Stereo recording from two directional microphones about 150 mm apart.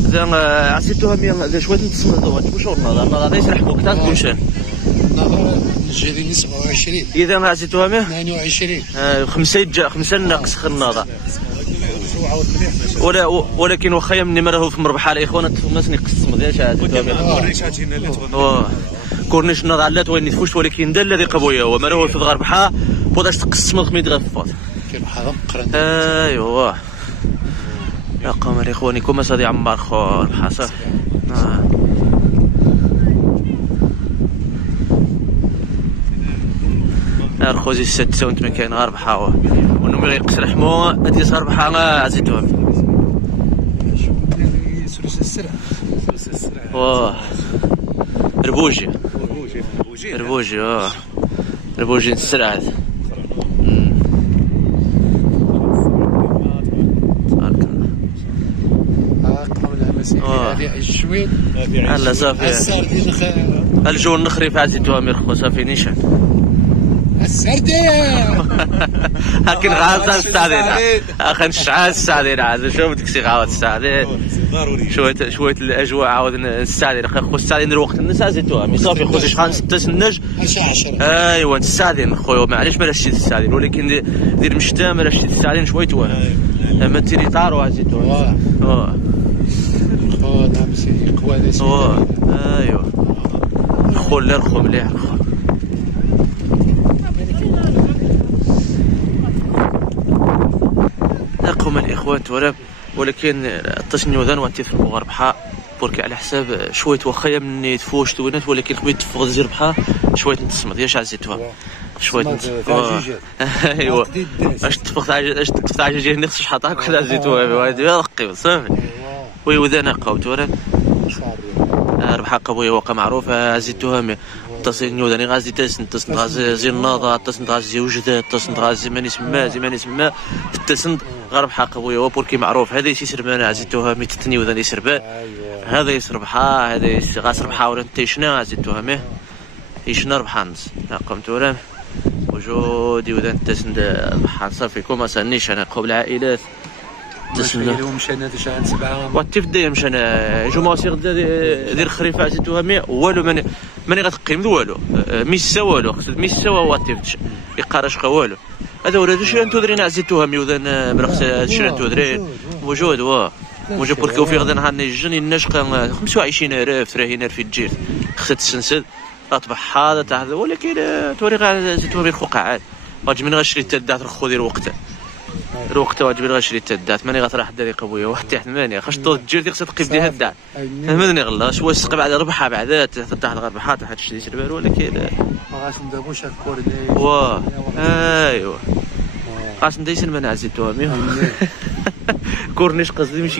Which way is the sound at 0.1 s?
10° left (ahead or behind).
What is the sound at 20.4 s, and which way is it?
Speech, 15° left (ahead or behind).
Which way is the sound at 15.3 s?
20° left (ahead or behind).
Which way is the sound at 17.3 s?
60° left (ahead or behind).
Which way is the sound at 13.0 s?
20° left (ahead or behind).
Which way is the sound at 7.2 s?
15° left (ahead or behind).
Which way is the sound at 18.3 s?
20° left (ahead or behind).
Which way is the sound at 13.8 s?
5° left (ahead or behind).